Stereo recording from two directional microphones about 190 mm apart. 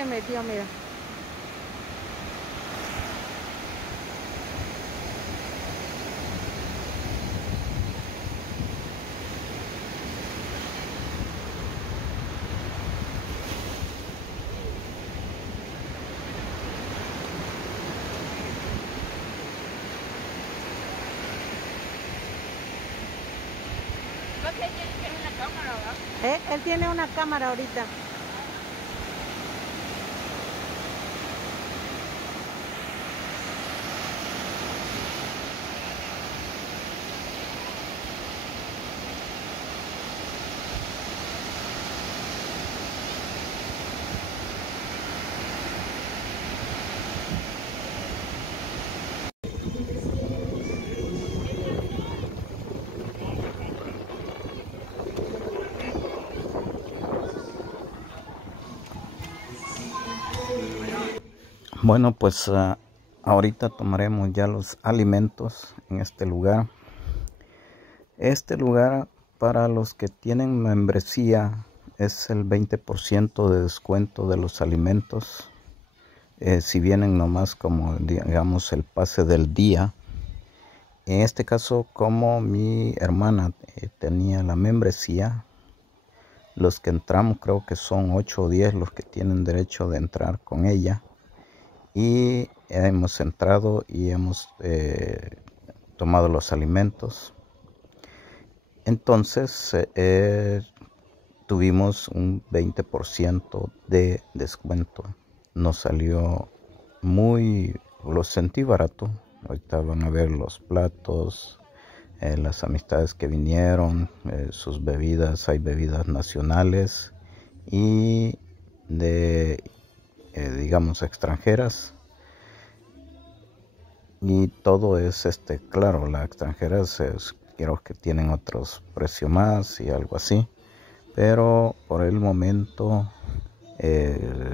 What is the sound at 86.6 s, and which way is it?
Speech, 15° left (ahead or behind).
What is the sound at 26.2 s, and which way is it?
Speech, 15° right (ahead or behind).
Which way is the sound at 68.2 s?
15° left (ahead or behind).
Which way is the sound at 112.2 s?
10° left (ahead or behind).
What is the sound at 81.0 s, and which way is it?
Speech, 15° left (ahead or behind).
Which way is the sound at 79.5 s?
30° left (ahead or behind).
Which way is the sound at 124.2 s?
10° left (ahead or behind).